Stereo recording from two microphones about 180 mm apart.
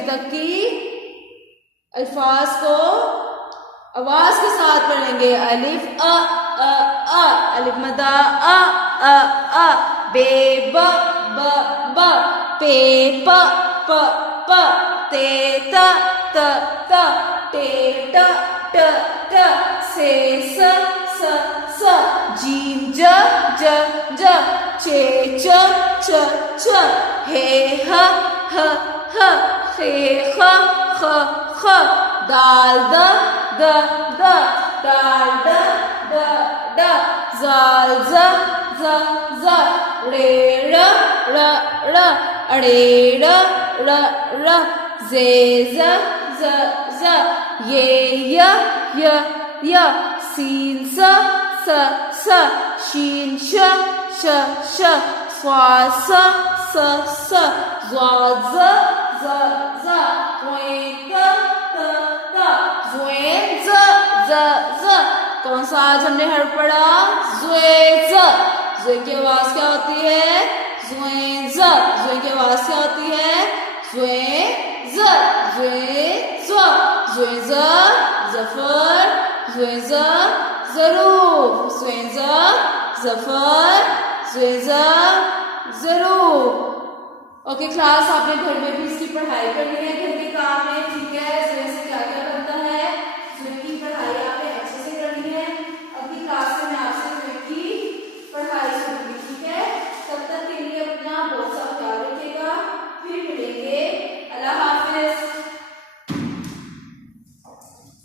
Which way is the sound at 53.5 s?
15° right (ahead or behind).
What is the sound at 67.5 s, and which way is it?
A woman's voice, 25° right (ahead or behind).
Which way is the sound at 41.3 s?
20° right (ahead or behind).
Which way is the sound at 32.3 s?
15° right (ahead or behind).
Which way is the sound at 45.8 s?
35° right (ahead or behind).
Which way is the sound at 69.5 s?
25° right (ahead or behind).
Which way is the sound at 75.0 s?
25° right (ahead or behind).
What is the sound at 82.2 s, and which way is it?
A woman's voice, 25° right (ahead or behind).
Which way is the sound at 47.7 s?
15° right (ahead or behind).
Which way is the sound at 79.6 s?
25° right (ahead or behind).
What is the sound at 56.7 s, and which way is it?
A woman's voice, 20° right (ahead or behind).